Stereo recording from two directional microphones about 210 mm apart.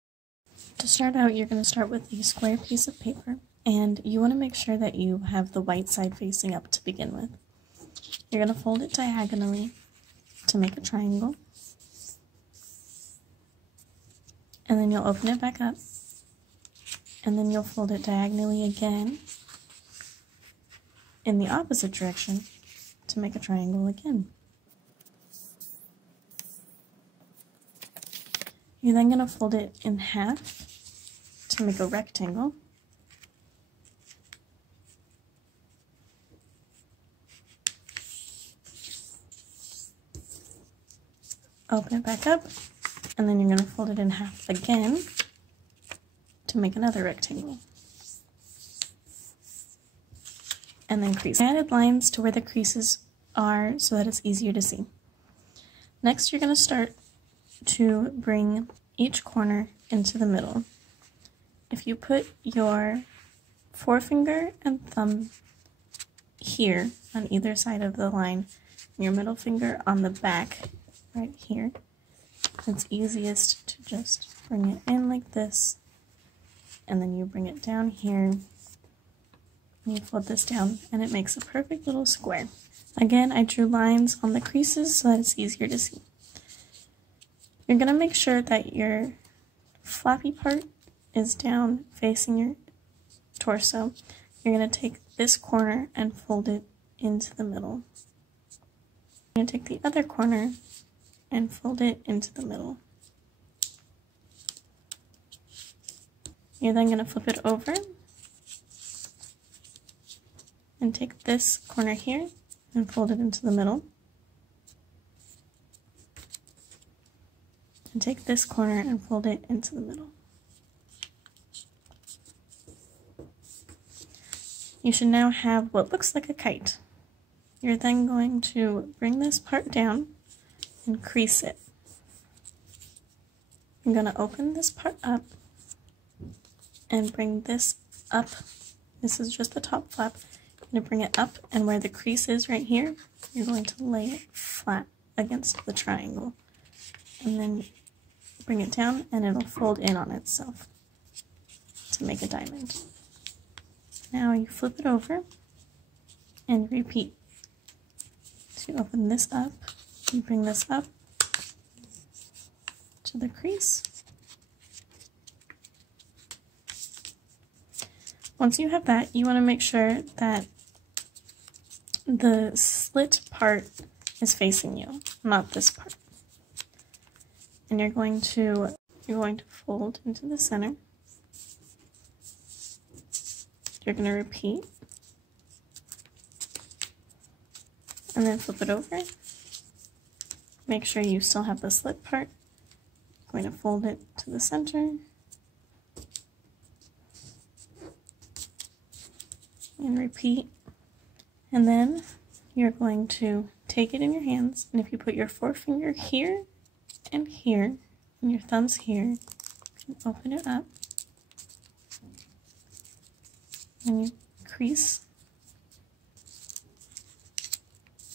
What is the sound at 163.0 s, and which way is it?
Speech, 15° right (ahead or behind).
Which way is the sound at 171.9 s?
10° right (ahead or behind).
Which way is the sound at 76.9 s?
10° right (ahead or behind).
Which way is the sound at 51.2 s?
15° right (ahead or behind).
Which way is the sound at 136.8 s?
10° right (ahead or behind).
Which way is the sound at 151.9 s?
10° right (ahead or behind).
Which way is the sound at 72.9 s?
15° right (ahead or behind).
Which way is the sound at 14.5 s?
15° right (ahead or behind).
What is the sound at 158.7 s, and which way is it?
Speech, 15° right (ahead or behind).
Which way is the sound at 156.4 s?
15° right (ahead or behind).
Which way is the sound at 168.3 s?
10° right (ahead or behind).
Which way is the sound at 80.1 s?
10° right (ahead or behind).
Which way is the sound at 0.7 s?
20° right (ahead or behind).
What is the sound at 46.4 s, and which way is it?
Speech, 15° right (ahead or behind).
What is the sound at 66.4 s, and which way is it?
Speech, 10° right (ahead or behind).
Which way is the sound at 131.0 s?
10° right (ahead or behind).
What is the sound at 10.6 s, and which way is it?
Speech, 15° right (ahead or behind).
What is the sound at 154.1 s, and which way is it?
Speech, 10° right (ahead or behind).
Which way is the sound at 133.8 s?
10° right (ahead or behind).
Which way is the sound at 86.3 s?
10° right (ahead or behind).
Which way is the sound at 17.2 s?
15° right (ahead or behind).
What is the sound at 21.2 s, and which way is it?
A woman's voice, 15° right (ahead or behind).